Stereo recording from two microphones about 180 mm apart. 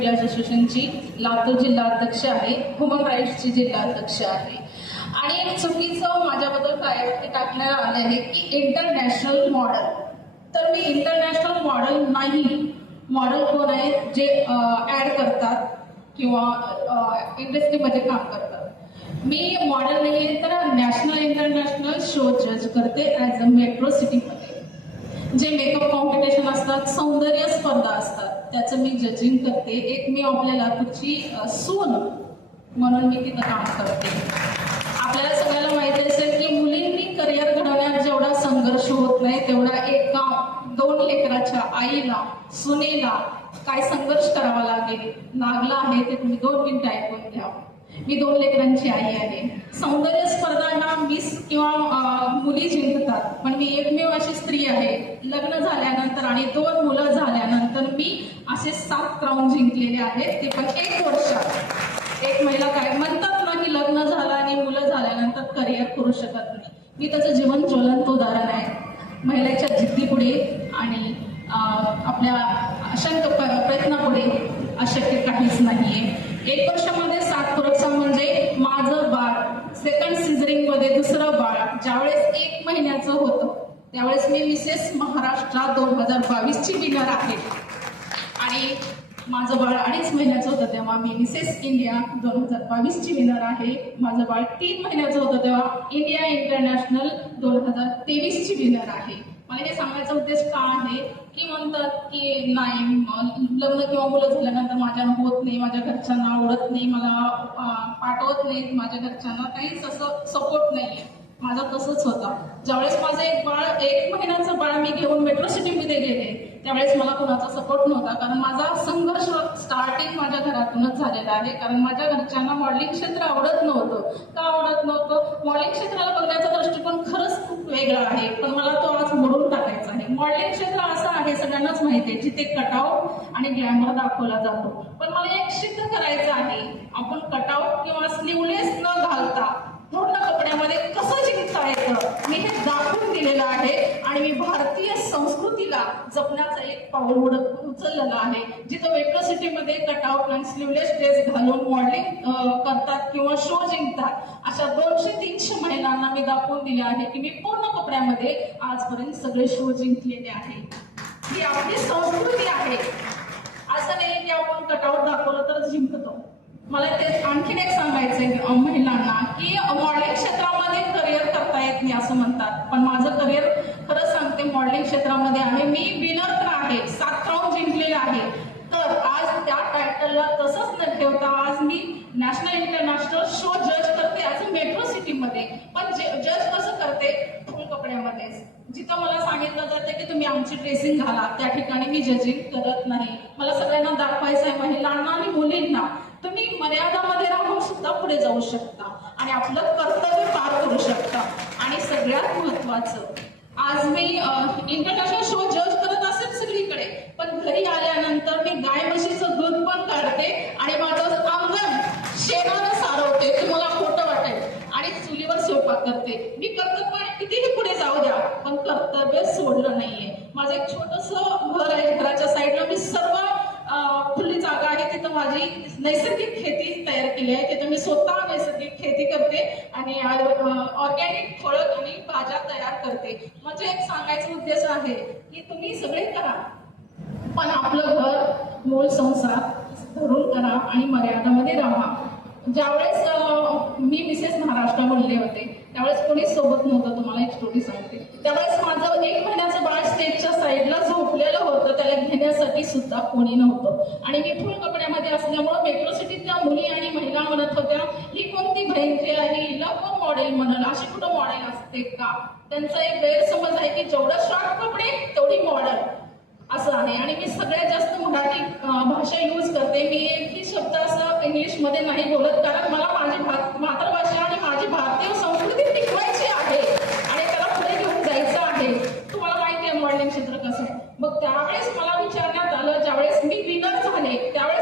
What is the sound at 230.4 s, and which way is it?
A woman's voice, 30° left (ahead or behind).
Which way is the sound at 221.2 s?
35° left (ahead or behind).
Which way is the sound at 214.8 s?
30° left (ahead or behind).